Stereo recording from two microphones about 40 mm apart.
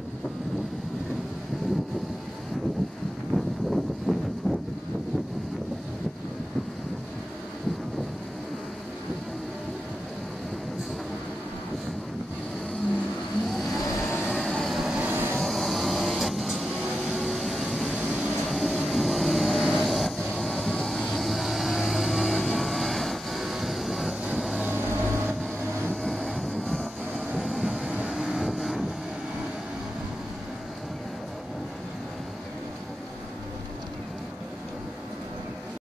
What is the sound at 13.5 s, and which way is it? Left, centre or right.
Vehicle, centre.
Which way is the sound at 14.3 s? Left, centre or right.
Centre.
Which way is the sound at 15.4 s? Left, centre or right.
Centre.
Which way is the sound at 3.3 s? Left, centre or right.
Centre.